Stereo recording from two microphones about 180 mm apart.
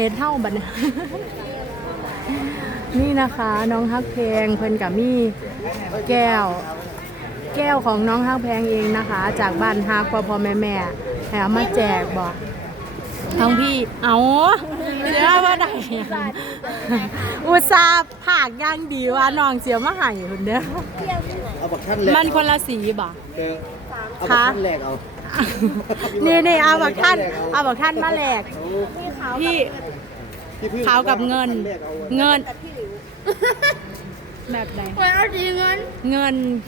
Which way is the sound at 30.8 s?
40° right (ahead or behind).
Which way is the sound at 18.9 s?
20° right (ahead or behind).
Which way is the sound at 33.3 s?
70° right (ahead or behind).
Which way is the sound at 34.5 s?
55° right (ahead or behind).